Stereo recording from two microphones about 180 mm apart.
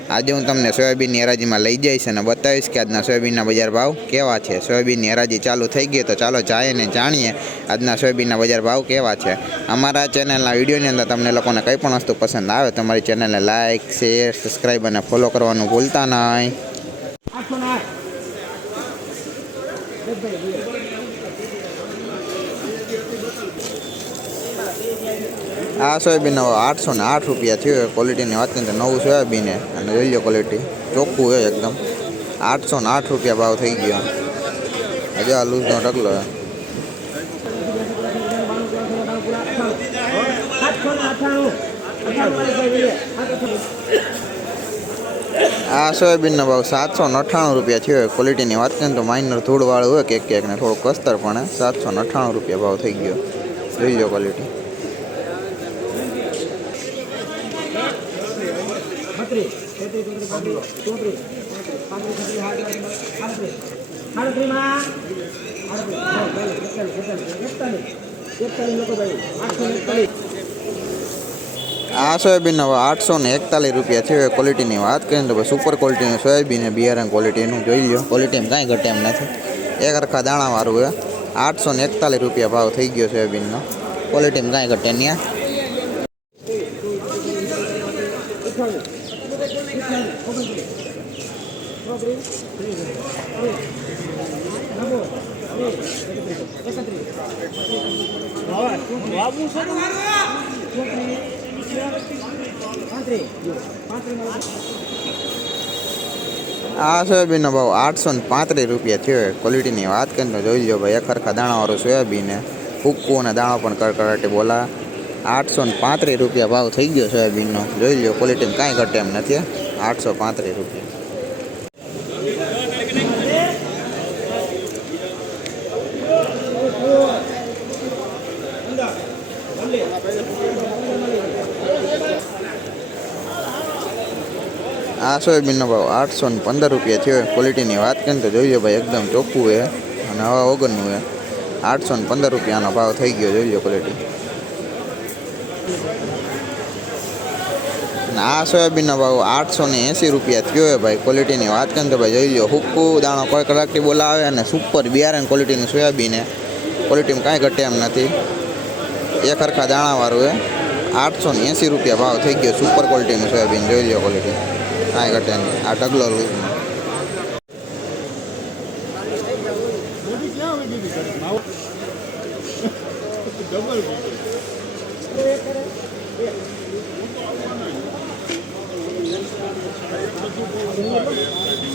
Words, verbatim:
આજે હું તમને સોયાબીનની હરાજીમાં લઈ જઈશ અને બતાવીશ કે આજના સોયાબીનના બજાર ભાવ કેવા છે। સોયાબીનની હરાજી ચાલુ થઈ ગઈ તો ચાલો જાય ને જાણીએ આજના સોયાબીનના બજાર ભાવ કેવા છે। અમારા ચેનલના વિડીયોની અંદર તમને લોકોને કંઈ પણ વસ્તુ પસંદ આવે તો અમારી ચેનલને લાઇક શેર સબસ્ક્રાઈબ અને ફોલો કરવાનું ભૂલતા નહીં। આ સોયાબીન આઠસો ને આઠ રૂપિયા થયો। ક્વોલિટીની વાત કરીએ તો નવું સોયાબીન અને જોઈ લો ક્વોલિટી ચોખ્ખું હોય એકદમ। આઠસો ને આઠ રૂપિયા ભાવ થઈ ગયો। હજુ આ લૂઝનો ઢગલો આ સોયાબીનનો ભાવ સાતસો ને અઠ્ઠાણું રૂપિયા થયો। ક્વોલિટીની વાત કરીએ તો માઇનર ધૂળવાળું હોય કે એક ને થોડુંક કસ્તર પણ સાતસો ને અઠ્ઠાણું રૂપિયા ભાવ થઈ ગયો। જોઈ લો ક્વોલિટી। આ સોયાબીન હવે આઠસો ને એકતાલીસ રૂપિયા છે। ક્વોલિટીની વાત કરીએ તો સુપર ક્વોલિટીનું સોયાબીન બિયારણ ક્વોલિટીનું જોઈ લો। ક્વોલિટીમાં કાંઈ ઘટે એમ નથી, એક હરખા દાણાવાળું હોય। આઠસો ને એકતાલીસ રૂપિયા ભાવ થઈ ગયો સોયાબીનનો। ક્વોલિટીમાં કાંઈ ઘટે નહીં। આ સોયાબીનનો ભાવ આઠસો ને પાંત્રીસ રૂપિયા થયો। ક્વોલિટીની વાત કરીને તો જોઈ લો ભાઈ, એક હરખા દાણાવાળું સોયાબીન ફૂક્કું અને દાણો પણ કડકડાટી બોલા। આઠસો ને પાંત્રીસ રૂપિયા ભાવ થઈ ગયો સોયાબીનનો। જોઈ લો ક્વોલિટીમાં કાંઈ ઘટે એમ નથી। આઠસો પાંત્રીસ રૂપિયા। આ સોયાબીનનો ભાવ આઠસો ને પંદર રૂપિયા થયો। ક્વોલિટીની વાત કરીએ તો જોઈ લો ભાઈ, એકદમ ચોખ્ખું છે અને હવા વગરનું છે। આઠસો ને પંદર રૂપિયાનો ભાવ થઈ ગયો। જોઈ લો ક્વોલિટી। આ સોયાબીનનો ભાવ આઠસો ને એંસી રૂપિયા થયો ભાઈ। ક્વોલિટીની વાત કરીએ તો ભાઈ જોઈ લો, હુક્કું દાણો કોઈ કડાકટી બોલાવે અને સુપર બિયારણ ક્વોલિટીનું સોયાબીન। ક્વોલિટીમાં કાંઈ ઘટે એમ નથી, એક હરખા દાણાવાળું છે। આઠસો ને એંસી રૂપિયા ભાવ થઈ ગયો સુપર ક્વોલિટીનું સોયાબીન। જોઈ લો ક્વોલિટી, કાંઈ ઘટે નહીં। આ ઢગલો લૂઝમાં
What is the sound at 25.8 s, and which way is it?
Speech, 5° left (ahead or behind).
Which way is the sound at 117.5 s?
5° left (ahead or behind).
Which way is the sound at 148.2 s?
5° left (ahead or behind).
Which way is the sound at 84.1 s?
20° left (ahead or behind).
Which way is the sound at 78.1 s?
25° left (ahead or behind).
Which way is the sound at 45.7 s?
Centre (ahead or behind).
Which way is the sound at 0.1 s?
5° left (ahead or behind).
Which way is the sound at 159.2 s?
Centre (ahead or behind).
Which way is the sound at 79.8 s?
5° left (ahead or behind).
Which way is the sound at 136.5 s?
Centre (ahead or behind).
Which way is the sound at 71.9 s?
5° left (ahead or behind).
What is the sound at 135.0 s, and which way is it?
A man's voice, centre (ahead or behind).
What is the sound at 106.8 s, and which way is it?
Speech, 5° left (ahead or behind).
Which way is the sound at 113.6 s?
5° left (ahead or behind).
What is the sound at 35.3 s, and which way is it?
Speech, centre (ahead or behind).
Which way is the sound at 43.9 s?
55° right (ahead or behind).